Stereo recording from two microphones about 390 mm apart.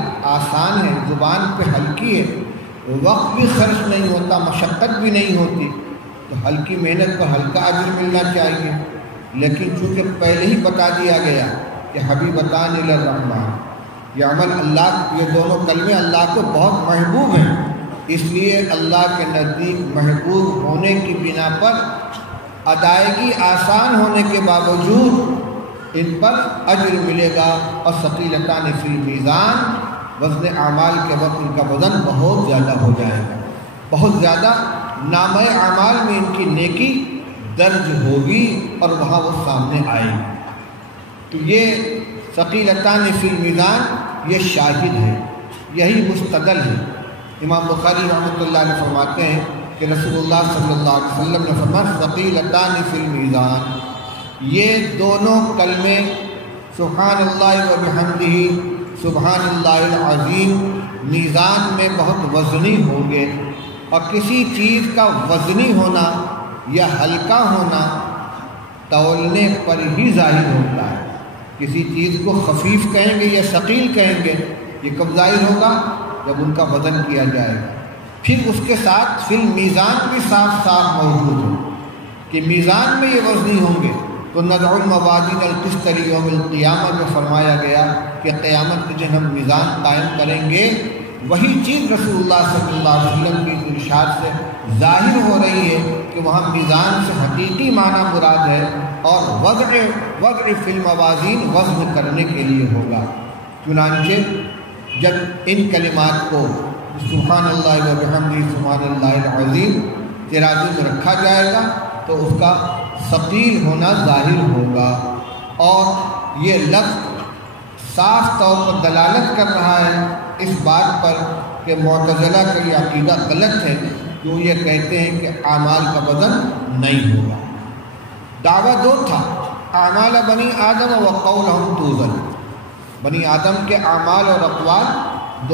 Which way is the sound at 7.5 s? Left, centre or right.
Centre.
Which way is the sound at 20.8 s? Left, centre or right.
Centre.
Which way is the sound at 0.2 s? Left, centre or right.
Centre.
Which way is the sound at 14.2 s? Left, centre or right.
Centre.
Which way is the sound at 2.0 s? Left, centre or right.
Centre.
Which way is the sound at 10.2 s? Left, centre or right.
Centre.